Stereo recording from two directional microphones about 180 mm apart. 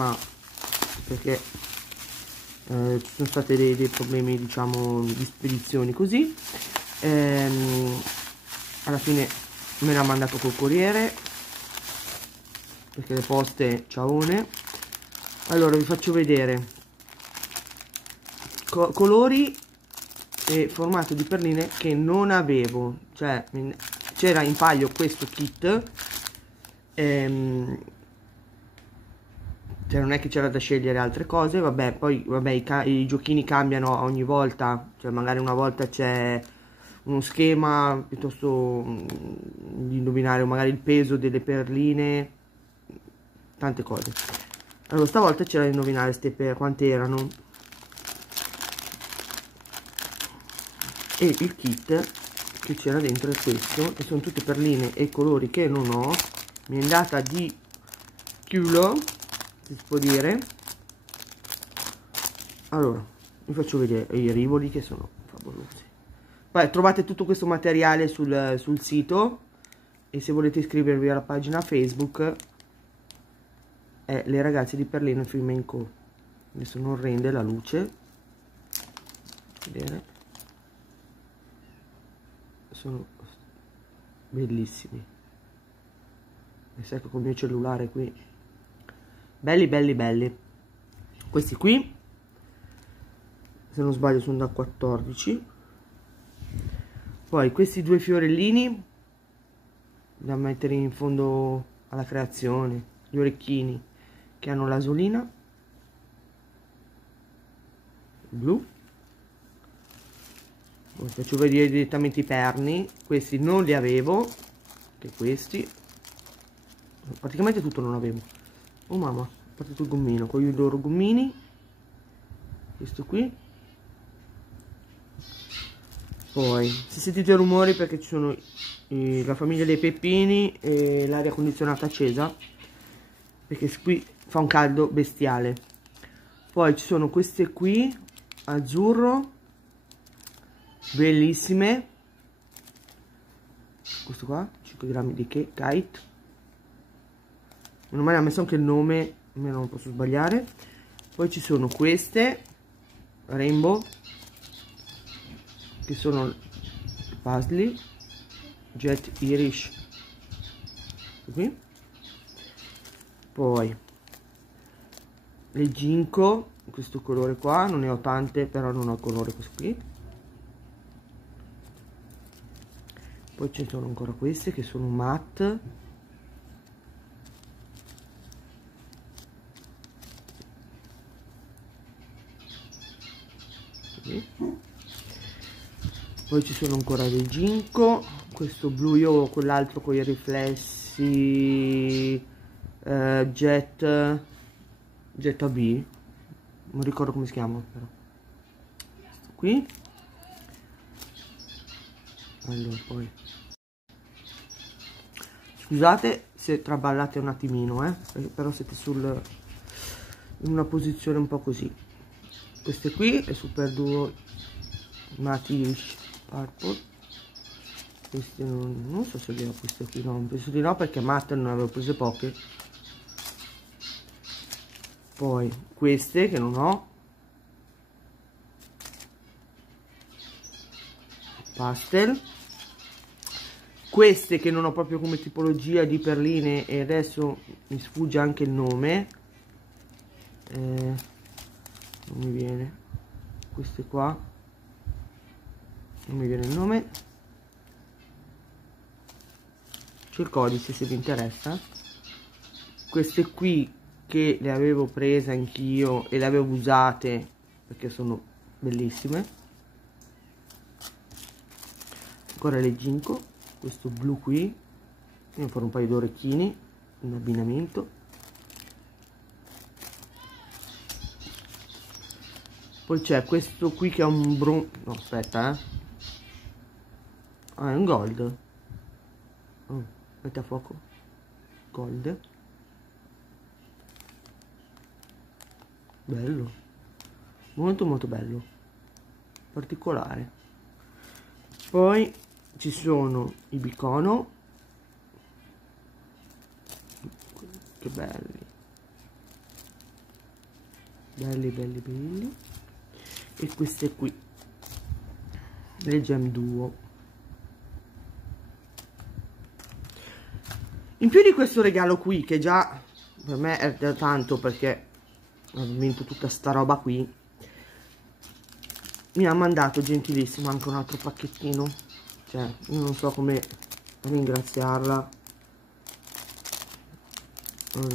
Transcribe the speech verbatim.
ma perché eh, ci sono stati dei, dei problemi, diciamo, di spedizioni così. Ehm, alla fine me l'ha mandato col corriere perché le poste ciaone. Allora vi faccio vedere co colori e formato di perline che non avevo, cioè c'era in paio questo kit, ehm, cioè non è che c'era da scegliere altre cose. Vabbè, poi vabbè, i, i giochini cambiano ogni volta, cioè magari una volta c'è uno schema piuttosto di indovinare, o magari il peso delle perline, tante cose. Allora stavolta c'era da indovinare ste per quante erano, e il kit che c'era dentro è questo, e sono tutte perline e colori che non ho. Mi è andata di culo, si può dire. Allora vi faccio vedere i rivoli che sono favolosi. Poi trovate tutto questo materiale sul, sul sito, e se volete iscrivervi alla pagina Facebook è Le Ragazze di Perlino Film Co. Adesso non rende la luce, vedere, sono bellissimi. Mi secco col mio cellulare qui, belli belli belli. Questi qui, se non sbaglio, sono da quattordici. Poi questi due fiorellini da mettere in fondo alla creazione, gli orecchini che hanno l'asolina blu. Vi faccio vedere direttamente i perni. Questi non li avevo, che questi praticamente tutto non avevo. Oh mamma, è partito il gommino con i loro gommini. Questo qui. Poi, se sentite rumori, perché ci sono i, la famiglia dei peppini e l'aria condizionata accesa, perché qui fa un caldo bestiale. Poi ci sono queste qui, azzurro, bellissime. Questo qua, cinque grammi di che, kite. Meno male ha messo anche il nome, almeno non posso sbagliare. Poi ci sono queste, rainbow, che sono puzzle Jet Irish qui. Poi le ginkgo in questo colore qua, non ne ho tante, però non ho il colore questo qui. Poi ci sono ancora queste che sono matte, sì. Poi ci sono ancora dei ginkgo, questo blu, io ho quell'altro con i riflessi eh, jet jet A B, non ricordo come si chiama, però questo qui. Allora, poi scusate se traballate un attimino, eh, però siete sul in una posizione un po' così. Queste qui è Super Duo Matish Purple, queste non, non so se le ho, queste qui no, penso di no, perché matte non avevo prese poche. Poi queste che non ho, pastel, queste che non ho proprio come tipologia di perline e adesso mi sfugge anche il nome, eh, non mi viene, queste qua non mi viene il nome, c'è il codice se vi interessa. Queste qui che le avevo prese anch'io e le avevo usate perché sono bellissime. Ancora le ginkgo, questo blu qui, devo fare un paio di orecchini in abbinamento. Poi c'è questo qui che è un bron... no aspetta eh ah è un gold, oh, mette a fuoco, gold, bello, molto molto bello, particolare. Poi ci sono i Bicono, che belli, belli belli belli, e queste qui le Gem Duo. In più di questo regalo qui, che già per me è da tanto perché ho vinto tutta sta roba qui, mi ha mandato gentilissimo anche un altro pacchettino, cioè io non so come ringraziarla.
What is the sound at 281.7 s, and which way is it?
Speech, 5° left (ahead or behind).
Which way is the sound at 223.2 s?
20° left (ahead or behind).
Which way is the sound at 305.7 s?
10° left (ahead or behind).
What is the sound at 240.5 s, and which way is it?
Speech, 20° left (ahead or behind).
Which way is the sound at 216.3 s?
10° left (ahead or behind).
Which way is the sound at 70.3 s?
10° left (ahead or behind).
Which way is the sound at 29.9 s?
5° left (ahead or behind).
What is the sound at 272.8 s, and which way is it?
Speech, 10° left (ahead or behind).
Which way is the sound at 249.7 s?
25° left (ahead or behind).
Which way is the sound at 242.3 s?
5° left (ahead or behind).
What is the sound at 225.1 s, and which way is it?
Speech, 15° left (ahead or behind).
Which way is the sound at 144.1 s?
10° left (ahead or behind).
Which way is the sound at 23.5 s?
5° left (ahead or behind).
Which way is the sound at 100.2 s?
5° left (ahead or behind).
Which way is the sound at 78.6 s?
15° left (ahead or behind).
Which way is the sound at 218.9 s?
5° left (ahead or behind).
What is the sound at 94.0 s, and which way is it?
Speech, 15° left (ahead or behind).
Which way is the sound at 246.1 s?
5° left (ahead or behind).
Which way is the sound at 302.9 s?
10° left (ahead or behind).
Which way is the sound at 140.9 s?
5° left (ahead or behind).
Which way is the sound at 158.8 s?
5° left (ahead or behind).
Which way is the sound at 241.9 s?
25° left (ahead or behind).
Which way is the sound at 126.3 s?
20° left (ahead or behind).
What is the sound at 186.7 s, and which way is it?
Speech, 25° left (ahead or behind).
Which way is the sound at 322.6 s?
15° left (ahead or behind).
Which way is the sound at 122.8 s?
5° left (ahead or behind).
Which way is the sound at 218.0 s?
25° left (ahead or behind).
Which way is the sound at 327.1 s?
25° left (ahead or behind).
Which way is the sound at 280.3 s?
5° left (ahead or behind).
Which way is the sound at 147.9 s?
15° left (ahead or behind).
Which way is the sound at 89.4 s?
10° left (ahead or behind).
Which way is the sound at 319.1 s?
5° left (ahead or behind).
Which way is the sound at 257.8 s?
10° left (ahead or behind).